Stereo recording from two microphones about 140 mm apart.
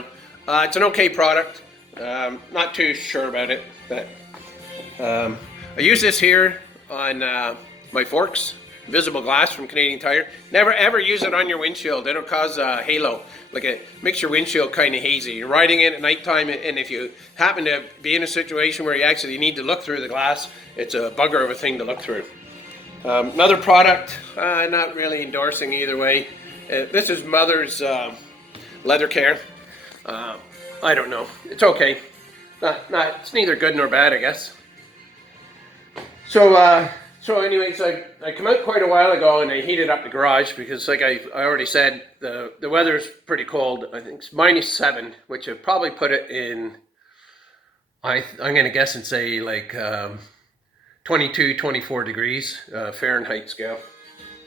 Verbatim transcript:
Uh, it's an okay product. Um, not too sure about it, but um, I use this here on uh, my forks. Visible glass from Canadian Tire. Never ever use it on your windshield. It'll cause a halo. Like it makes your windshield kind of hazy. You're riding in at nighttime, and if you happen to be in a situation where you actually need to look through the glass, it's a bugger of a thing to look through. Um, another product, uh, not really endorsing either way. Uh, this is Mother's uh, Leather Care. Uh, I don't know. It's okay. Not, not, it's neither good nor bad, I guess. So, uh, so anyways, I, I come out quite a while ago and I heated up the garage because, like I, I already said, the, the weather's pretty cold. I think it's minus seven, which would probably put it in, I, I'm going to guess and say like um, twenty-two, twenty-four degrees uh, Fahrenheit scale.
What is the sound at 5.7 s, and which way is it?
Speech, 5° left (ahead or behind).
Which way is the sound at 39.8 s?
Centre (ahead or behind).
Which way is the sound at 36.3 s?
10° left (ahead or behind).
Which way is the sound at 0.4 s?
5° left (ahead or behind).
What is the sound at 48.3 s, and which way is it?
A man's voice, 5° right (ahead or behind).